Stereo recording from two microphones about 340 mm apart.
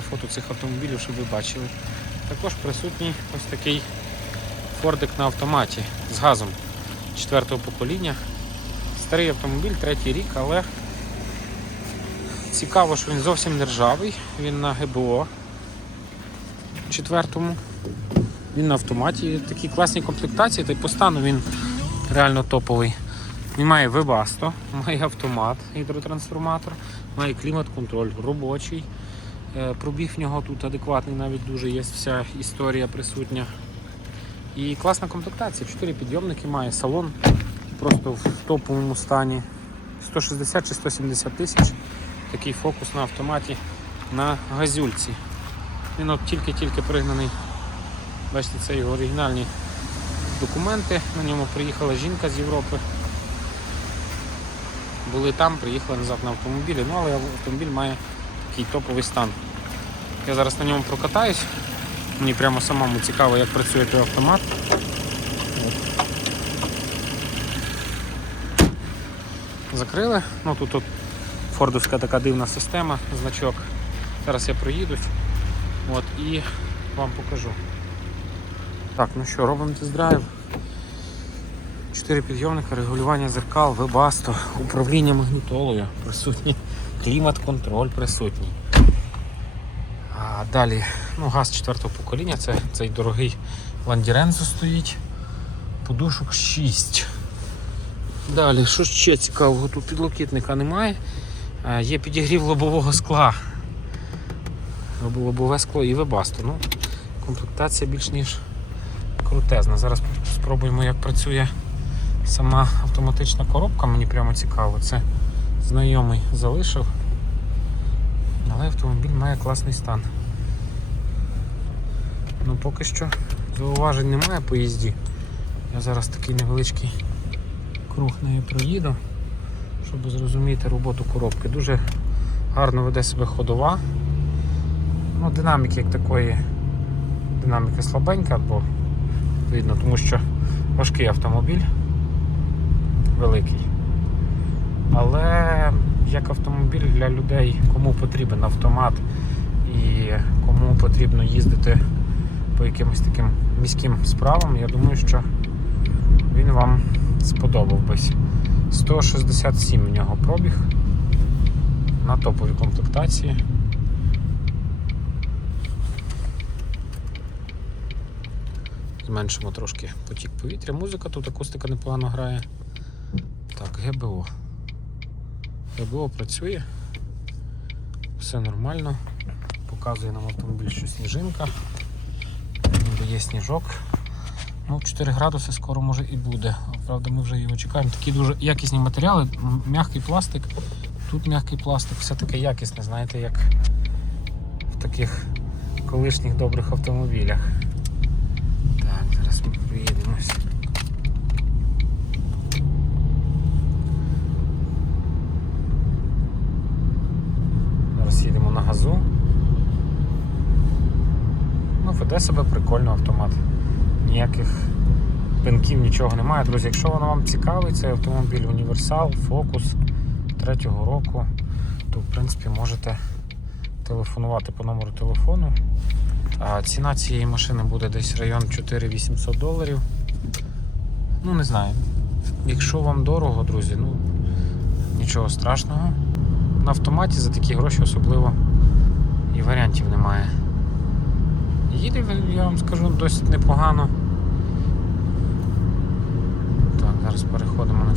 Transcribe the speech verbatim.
Фото цих автомобілів, щоб ви бачили. Також присутній ось такий фордик на автоматі з газом четвертого покоління. Старий автомобіль, третій рік, але цікаво, що він зовсім не ржавий. Він на ге бе о четвертому. Він на автоматі. Такі класні комплектації, та й по стану він реально топовий. Він має Webasto, має автомат, гідротрансформатор, має клімат-контроль робочий. Пробіг в нього тут адекватний, навіть дуже є вся історія присутня. І класна комплектація, чотири підйомники має, салон просто в топовому стані. сто шістдесят чи сто сімдесят тисяч, такий фокус на автоматі на газюльці. Він от тільки-тільки пригнаний, бачите, це його оригінальні документи, на ньому приїхала жінка з Європи. Були там, приїхали назад на автомобілі, ну але автомобіль має такий топовий стан. Я зараз на ньому прокатаюсь, мені прямо самому цікаво, як працює той автомат. Закрили, ну тут от фордовська така дивна система, значок. Зараз я проїдусь от, і вам покажу. Так, ну що, робимо тест-драйв. чотири підйомника, регулювання зеркал, Webasto, управління магнітолою присутній, клімат-контроль присутній. А далі, ну, газ четвертого покоління, це цей дорогий Ландірензо стоїть, подушок шість. Далі, що ще цікавого, тут підлокітника немає, є підігрів лобового скла, лобове скло і Webasto. Ну, комплектація більш ніж крутезна. Зараз спробуємо, як працює сама автоматична коробка, мені прямо цікаво, це знайомий залишив, але автомобіль має класний стан. Ну поки що зауважень немає по їзді. Я зараз такий невеличкий круг нею проїду, щоб зрозуміти роботу коробки. Дуже гарно веде себе ходова. Ну, динаміки як такої, динаміка слабенька, бо видно, тому що важкий автомобіль, великий. Але як автомобіль для людей, кому потрібен автомат і кому потрібно їздити по якимось таким міським справам, я думаю, що він вам сподобався. сто шістдесят сім у нього пробіг на топовій комплектації. Зменшимо трошки потік повітря. Музика тут, акустика непогано грає. Так, ге бе о. ге бе о працює. Все нормально. Показує нам автомобіль, що сніжинка. Ніби є сніжок. Ну, чотири градуси скоро може і буде. Правда, ми вже його чекаємо. Такі дуже якісні матеріали. М'який пластик. Тут м'який пластик. Все таке якісне, знаєте, як в таких колишніх добрих автомобілях. Так, зараз ми приїдемось. Зараз їдемо на газу. Ну, веде себе прикольно автомат. Ніяких пинків, нічого немає. Друзі, якщо воно вам цікавий, цей автомобіль універсал, фокус третього року, то в принципі можете телефонувати по номеру телефону. А ціна цієї машини буде десь район чотири тисячі вісімсот доларів. Ну, не знаю. Якщо вам дорого, друзі, ну нічого страшного. На автоматі за такі гроші особливо і варіантів немає. Їде, я вам скажу, досить непогано. Так, зараз переходимо на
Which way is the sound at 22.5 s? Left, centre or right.
Centre.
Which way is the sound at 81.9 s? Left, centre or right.
Centre.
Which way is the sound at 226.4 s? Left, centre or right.
Centre.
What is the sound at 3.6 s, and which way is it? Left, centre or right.
Speech, centre.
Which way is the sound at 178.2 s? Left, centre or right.
Centre.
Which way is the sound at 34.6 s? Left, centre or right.
Centre.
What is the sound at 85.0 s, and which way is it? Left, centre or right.
Speech, centre.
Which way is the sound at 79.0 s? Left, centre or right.
Centre.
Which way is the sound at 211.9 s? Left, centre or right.
Centre.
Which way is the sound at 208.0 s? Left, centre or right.
Centre.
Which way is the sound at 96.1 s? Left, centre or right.
Centre.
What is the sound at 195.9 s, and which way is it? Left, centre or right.
Speech, centre.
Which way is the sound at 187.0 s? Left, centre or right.
Centre.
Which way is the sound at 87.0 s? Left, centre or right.
Centre.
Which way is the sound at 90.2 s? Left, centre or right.
Centre.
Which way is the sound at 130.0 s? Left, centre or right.
Centre.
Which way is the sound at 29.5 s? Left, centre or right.
Centre.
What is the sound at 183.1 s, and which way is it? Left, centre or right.
Speech, centre.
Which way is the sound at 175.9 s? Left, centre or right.
Centre.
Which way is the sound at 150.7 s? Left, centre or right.
Centre.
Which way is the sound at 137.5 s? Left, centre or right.
Centre.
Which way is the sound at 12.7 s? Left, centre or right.
Centre.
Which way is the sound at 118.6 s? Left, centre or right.
Centre.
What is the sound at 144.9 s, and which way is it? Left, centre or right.
Speech, centre.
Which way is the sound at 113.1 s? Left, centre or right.
Centre.